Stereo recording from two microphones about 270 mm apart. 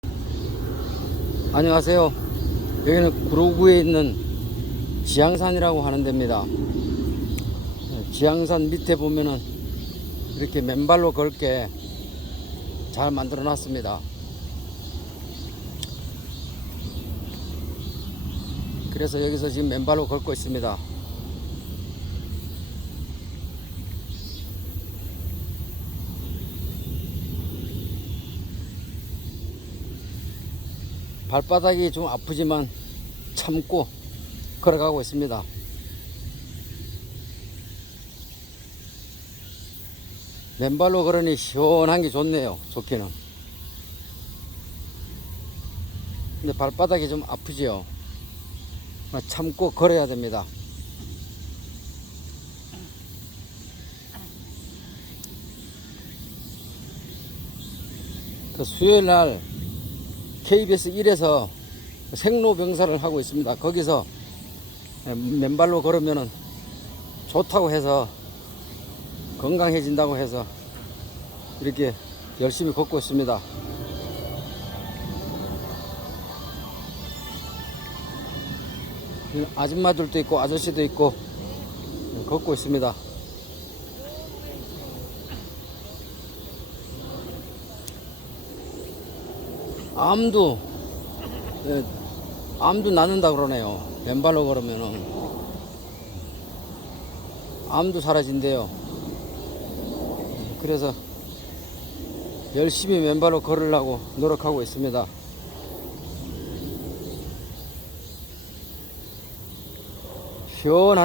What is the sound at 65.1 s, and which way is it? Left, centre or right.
Speech, centre.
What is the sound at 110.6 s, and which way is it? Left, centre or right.
Speech, centre.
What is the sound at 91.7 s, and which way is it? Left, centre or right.
Speech, centre.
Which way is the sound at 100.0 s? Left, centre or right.
Left.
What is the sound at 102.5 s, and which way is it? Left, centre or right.
Speech, centre.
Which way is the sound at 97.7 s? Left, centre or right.
Centre.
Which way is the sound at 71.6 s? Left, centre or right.
Centre.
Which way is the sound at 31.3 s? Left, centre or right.
Centre.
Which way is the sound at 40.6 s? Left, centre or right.
Centre.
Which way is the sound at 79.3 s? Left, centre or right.
Centre.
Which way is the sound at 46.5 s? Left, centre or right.
Centre.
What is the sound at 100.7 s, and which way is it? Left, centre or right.
Speech, centre.